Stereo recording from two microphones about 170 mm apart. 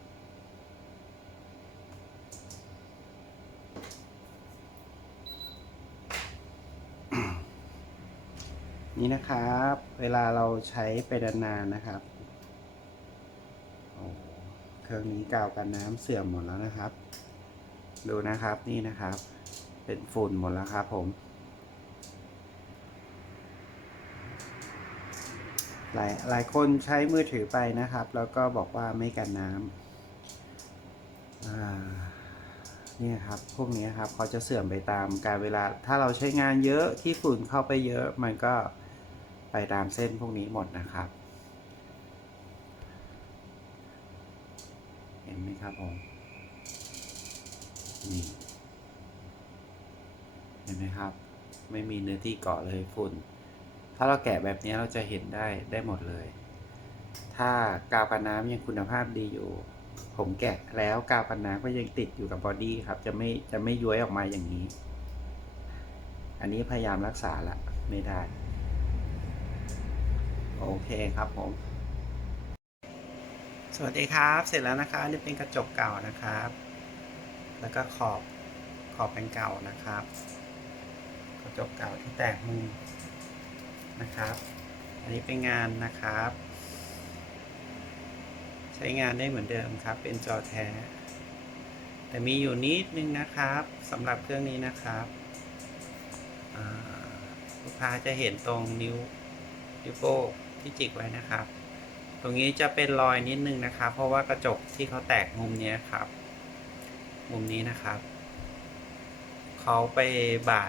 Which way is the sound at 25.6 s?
15° left (ahead or behind).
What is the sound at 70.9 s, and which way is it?
Speech, 10° left (ahead or behind).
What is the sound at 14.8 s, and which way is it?
Speech, 20° left (ahead or behind).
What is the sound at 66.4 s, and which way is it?
Speech, 15° left (ahead or behind).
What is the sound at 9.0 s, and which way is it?
Speech, 20° left (ahead or behind).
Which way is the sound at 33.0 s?
20° left (ahead or behind).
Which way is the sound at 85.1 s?
10° right (ahead or behind).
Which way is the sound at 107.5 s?
10° right (ahead or behind).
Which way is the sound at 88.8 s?
10° right (ahead or behind).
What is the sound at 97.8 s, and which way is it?
Speech, 5° right (ahead or behind).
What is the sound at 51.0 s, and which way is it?
Speech, 15° left (ahead or behind).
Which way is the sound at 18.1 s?
10° left (ahead or behind).